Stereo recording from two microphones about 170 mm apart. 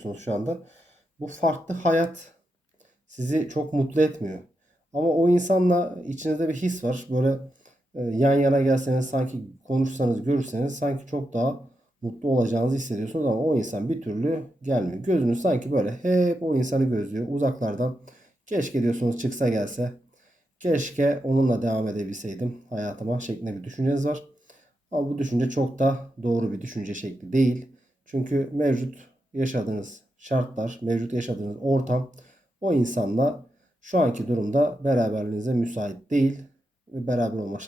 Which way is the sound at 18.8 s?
50° right (ahead or behind).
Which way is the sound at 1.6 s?
45° right (ahead or behind).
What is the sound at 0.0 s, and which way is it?
Speech, 45° right (ahead or behind).